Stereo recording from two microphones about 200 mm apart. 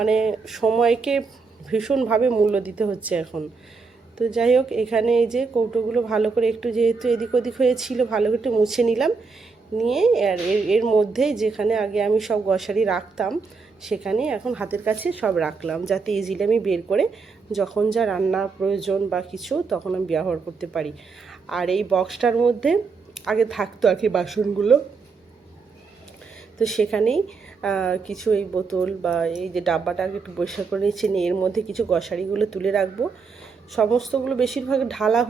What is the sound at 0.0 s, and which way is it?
A woman's voice, 5° right (ahead or behind).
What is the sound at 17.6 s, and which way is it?
Speech, centre (ahead or behind).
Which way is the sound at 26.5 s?
Centre (ahead or behind).